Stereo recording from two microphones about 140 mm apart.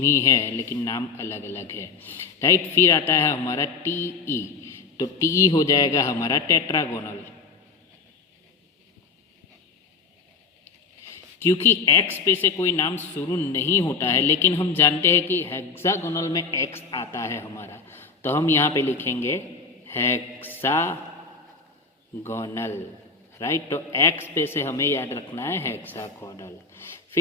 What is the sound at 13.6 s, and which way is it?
A man's voice, 20° left (ahead or behind).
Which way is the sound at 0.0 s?
20° left (ahead or behind).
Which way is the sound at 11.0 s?
15° left (ahead or behind).